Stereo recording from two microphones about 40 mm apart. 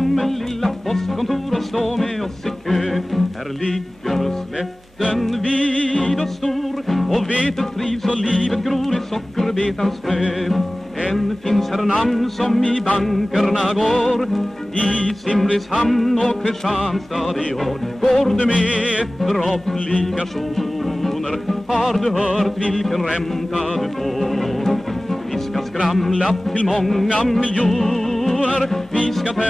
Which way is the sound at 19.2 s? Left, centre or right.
Centre.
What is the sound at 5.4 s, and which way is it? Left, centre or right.
Music, left.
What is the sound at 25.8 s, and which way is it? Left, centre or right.
Speech, centre.